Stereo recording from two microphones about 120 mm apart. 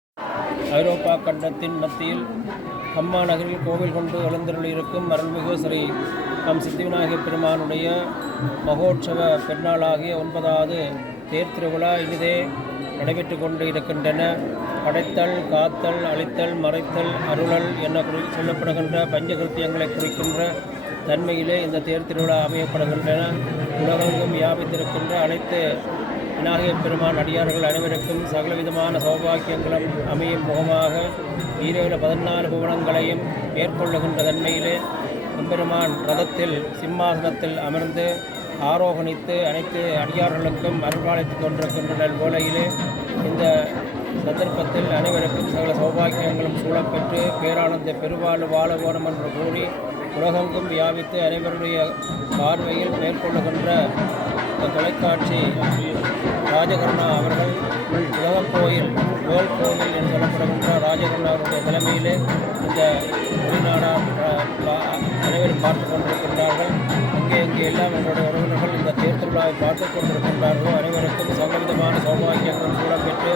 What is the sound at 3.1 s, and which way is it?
Speech, 40° right (ahead or behind).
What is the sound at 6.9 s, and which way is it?
Speech, 45° right (ahead or behind).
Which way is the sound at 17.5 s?
40° right (ahead or behind).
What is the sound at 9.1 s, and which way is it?
Speech, 45° right (ahead or behind).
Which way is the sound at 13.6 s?
45° right (ahead or behind).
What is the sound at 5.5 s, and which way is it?
Speech, 45° right (ahead or behind).